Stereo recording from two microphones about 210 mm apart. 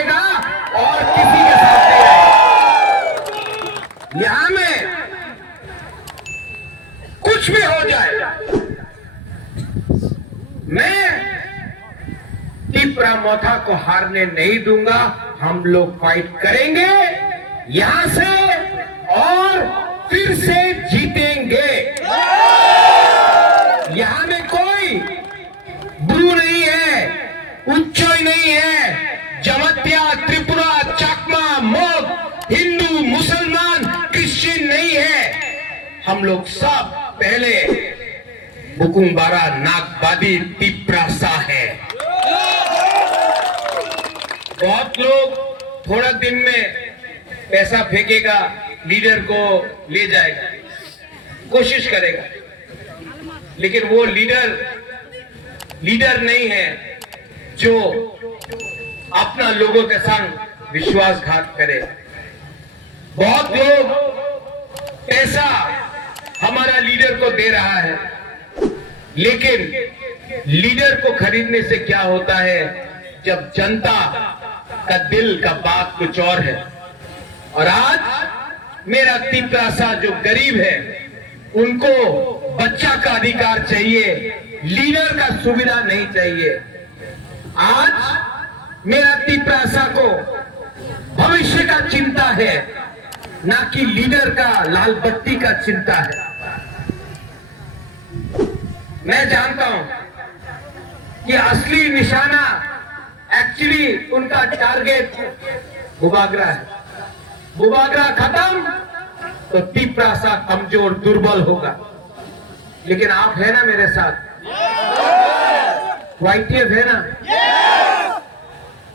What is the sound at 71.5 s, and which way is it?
A man's voice, 60° right (ahead or behind).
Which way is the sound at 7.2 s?
55° left (ahead or behind).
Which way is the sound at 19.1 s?
60° right (ahead or behind).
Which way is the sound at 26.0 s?
55° right (ahead or behind).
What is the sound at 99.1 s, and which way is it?
Speech, 55° right (ahead or behind).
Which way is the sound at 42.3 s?
35° right (ahead or behind).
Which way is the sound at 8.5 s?
Centre (ahead or behind).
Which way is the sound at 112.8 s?
55° right (ahead or behind).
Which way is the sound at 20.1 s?
55° right (ahead or behind).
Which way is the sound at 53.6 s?
60° right (ahead or behind).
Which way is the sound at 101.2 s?
55° right (ahead or behind).